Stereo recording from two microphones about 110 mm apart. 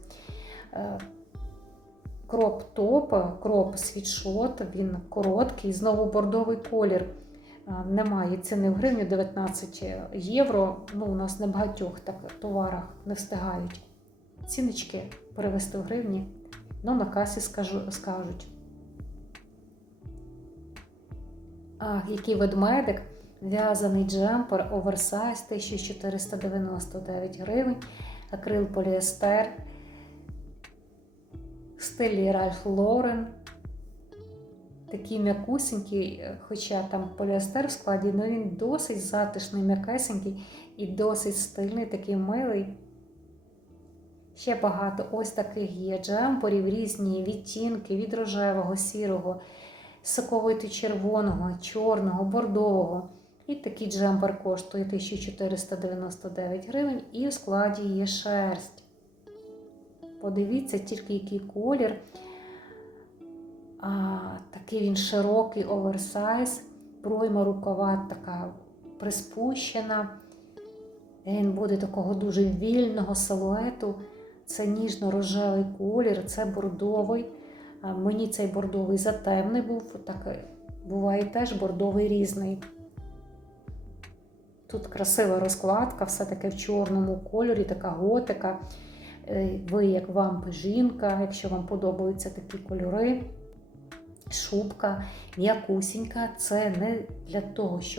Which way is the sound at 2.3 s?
35° left (ahead or behind).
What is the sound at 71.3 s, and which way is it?
Speech, 40° left (ahead or behind).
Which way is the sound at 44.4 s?
40° left (ahead or behind).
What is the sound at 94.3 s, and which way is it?
Speech, 35° left (ahead or behind).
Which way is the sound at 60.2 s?
40° left (ahead or behind).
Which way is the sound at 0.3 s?
35° left (ahead or behind).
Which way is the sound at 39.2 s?
40° left (ahead or behind).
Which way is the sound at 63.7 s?
40° left (ahead or behind).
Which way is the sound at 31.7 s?
35° left (ahead or behind).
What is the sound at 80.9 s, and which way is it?
A woman's voice, 30° left (ahead or behind).